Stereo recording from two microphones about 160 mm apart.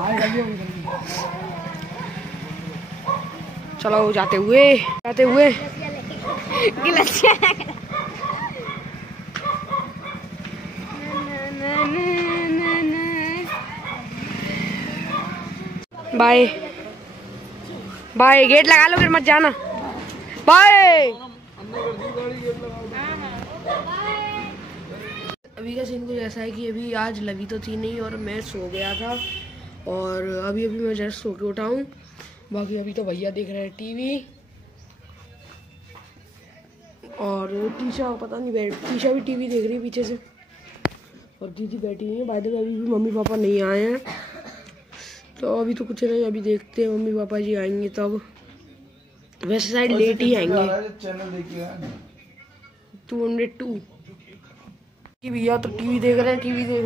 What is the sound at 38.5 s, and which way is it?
A woman's voice, 35° right (ahead or behind).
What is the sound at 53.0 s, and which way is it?
Speech, centre (ahead or behind).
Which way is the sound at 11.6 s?
40° left (ahead or behind).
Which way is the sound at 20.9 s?
25° left (ahead or behind).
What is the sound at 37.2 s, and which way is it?
Speech, 5° left (ahead or behind).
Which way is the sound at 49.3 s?
5° right (ahead or behind).